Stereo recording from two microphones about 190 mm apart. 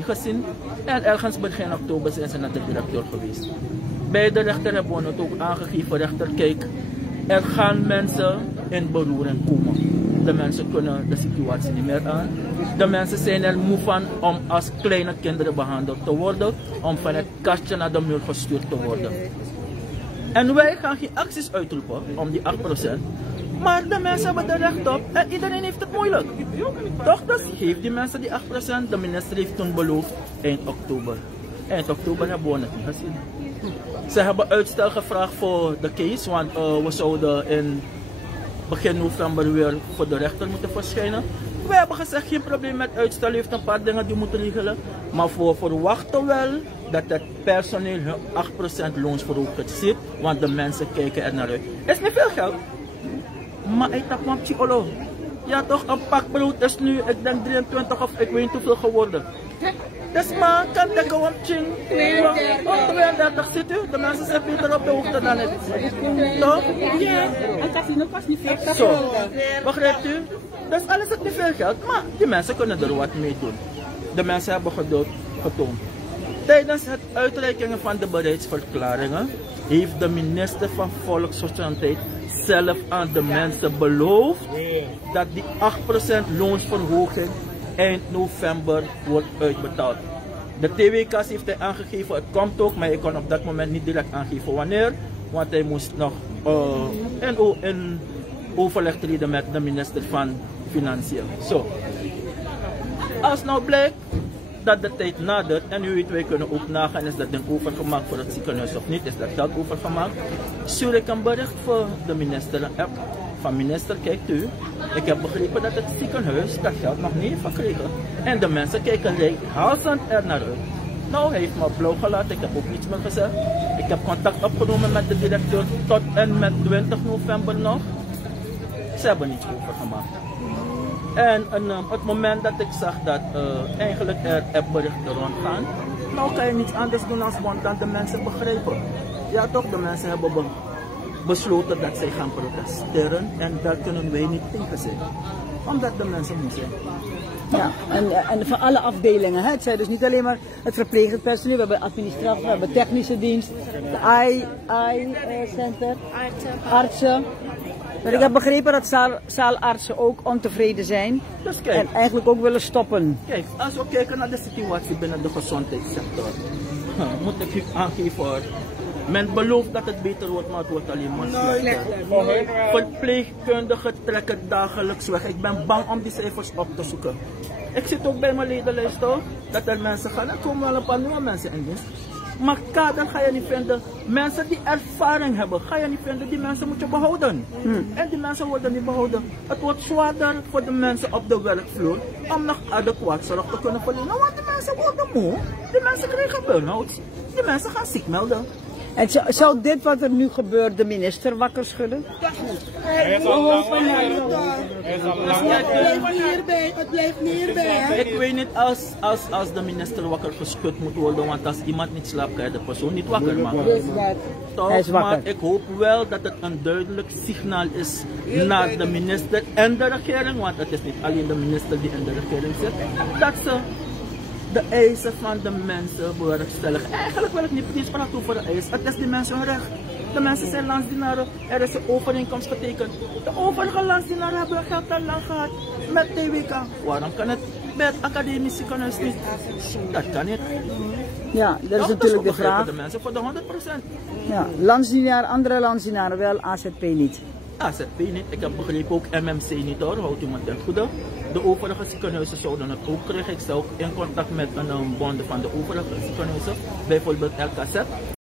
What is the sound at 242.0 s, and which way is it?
Speech, 15° left (ahead or behind).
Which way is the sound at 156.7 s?
25° left (ahead or behind).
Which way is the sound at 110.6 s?
Centre (ahead or behind).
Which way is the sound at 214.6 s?
20° left (ahead or behind).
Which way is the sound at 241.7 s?
Centre (ahead or behind).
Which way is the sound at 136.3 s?
15° right (ahead or behind).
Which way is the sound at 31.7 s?
5° right (ahead or behind).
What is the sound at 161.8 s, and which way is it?
Speech, 15° left (ahead or behind).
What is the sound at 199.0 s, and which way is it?
Speech, 25° left (ahead or behind).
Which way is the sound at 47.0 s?
Centre (ahead or behind).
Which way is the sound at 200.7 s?
5° left (ahead or behind).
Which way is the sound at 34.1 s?
Centre (ahead or behind).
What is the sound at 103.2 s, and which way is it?
Speech, centre (ahead or behind).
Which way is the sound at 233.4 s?
10° right (ahead or behind).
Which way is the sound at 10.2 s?
10° right (ahead or behind).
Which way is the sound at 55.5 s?
Centre (ahead or behind).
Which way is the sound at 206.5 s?
30° left (ahead or behind).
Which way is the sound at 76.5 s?
Centre (ahead or behind).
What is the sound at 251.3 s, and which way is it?
A man's voice, 10° right (ahead or behind).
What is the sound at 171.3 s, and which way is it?
A man's voice, 35° left (ahead or behind).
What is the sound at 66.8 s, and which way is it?
A man's voice, 30° left (ahead or behind).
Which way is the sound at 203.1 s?
40° right (ahead or behind).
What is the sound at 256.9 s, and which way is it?
A man's voice, 10° right (ahead or behind).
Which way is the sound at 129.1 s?
5° right (ahead or behind).